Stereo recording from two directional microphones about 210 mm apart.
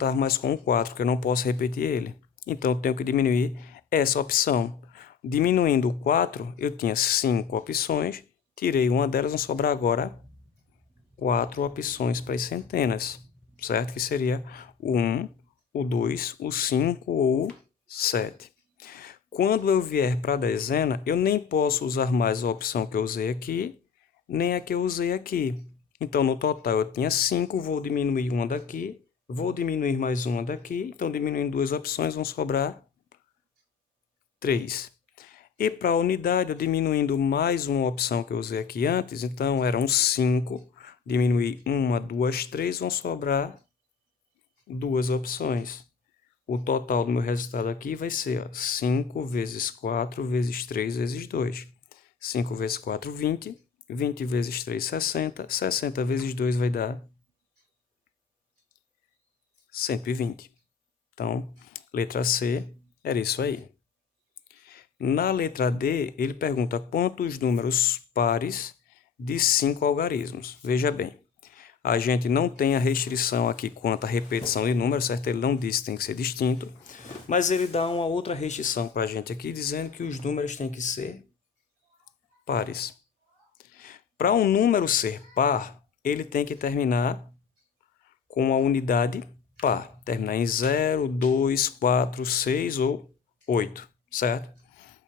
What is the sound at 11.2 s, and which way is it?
Speech, 45° left (ahead or behind).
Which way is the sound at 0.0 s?
50° left (ahead or behind).